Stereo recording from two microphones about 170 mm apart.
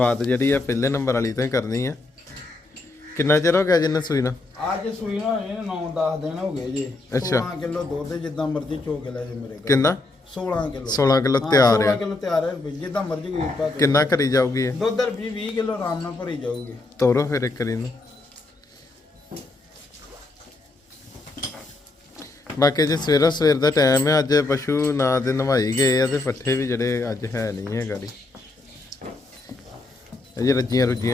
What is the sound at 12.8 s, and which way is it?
A man's voice, 5° left (ahead or behind).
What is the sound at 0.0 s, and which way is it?
A man's voice, 10° left (ahead or behind).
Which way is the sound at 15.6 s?
20° left (ahead or behind).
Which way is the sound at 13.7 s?
20° left (ahead or behind).